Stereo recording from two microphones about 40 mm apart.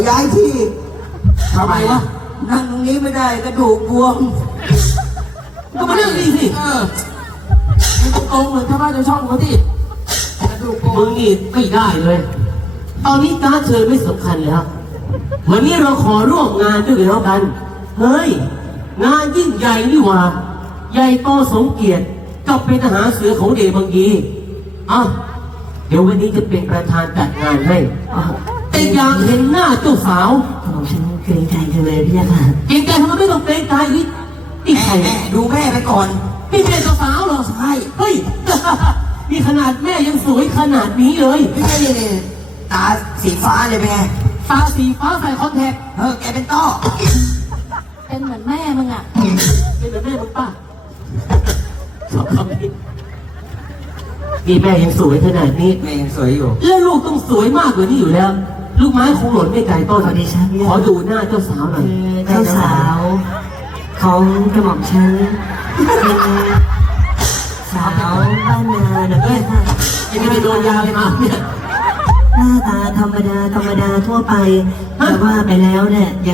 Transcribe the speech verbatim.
ย้ายที่ทำไมวะนั่งตรงนี้ไม่ได้กระดูกบวมก็มาเรื่องนี้สิเออมันตรงๆเหมือนชาวบ้านชาวช่องเขาที่กระดูกบวมมึงนี่ไม่ได้เลยตอนนี้การเชิญไม่สำคัญแล้ววันนี้เราขอร่วมงานด้วยแล้วกันเฮ้ยงานยิ่งใหญ่นี่ว่าใหญ่โตสมเกียรติกับเป็นทหารเสือของเดชบางยีอ่ะเดี๋ยววันนี้จะเป็นประธานจัดงานให้แต่อยากเห็นหน้าเจ้าสาวผมฉันเกรงใจเธอเลยพี่ค่ะเกรงใจทำไมไม่ต้องเกรงใจนี่นี่ใครแม่ดูแม่ไปก่อนนี่แม่เจ้าสาวเหรอใช่เฮ้ยนี่ขนาดแม่ยังสวยขนาดนี้เลยไม่ใช่เลยตาสีฟ้าเลยเป็นไงตาสีฟ้าใส่คอนแทคเออแกเป็นต้อเป็นเหมือนแม่มึงอ่ะเป็นเหมือนแม่มึงป่ะชอบคำนี้นี่แม่ยังสวยขนาดนี้แม่ยังสวยอยู่แล้วลูกต้องสวยมากกว่านี้อยู่แล้วลูกไม้คงหล่นไม่ไกลต้นดิฉันขอดูหน้าเจ้าสาวหน่อยเจ้าสาวของกระหม่อมฉันสาวบ้านนาเอ้ยยังไม่โดนยาเลยมาเนี่ยหน้าตาธรรมดาธรรมดาทั่วไปแต่ว่าไปแล้วเนี่ย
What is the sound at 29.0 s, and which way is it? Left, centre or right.
A man's voice, left.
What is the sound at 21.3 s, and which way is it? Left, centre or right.
A man's voice, centre.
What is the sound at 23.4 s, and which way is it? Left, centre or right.
A man's voice, left.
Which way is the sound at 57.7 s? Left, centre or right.
Centre.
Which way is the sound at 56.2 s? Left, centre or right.
Left.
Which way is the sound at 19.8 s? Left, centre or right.
Left.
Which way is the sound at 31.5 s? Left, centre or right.
Left.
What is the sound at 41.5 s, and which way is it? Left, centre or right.
Speech, centre.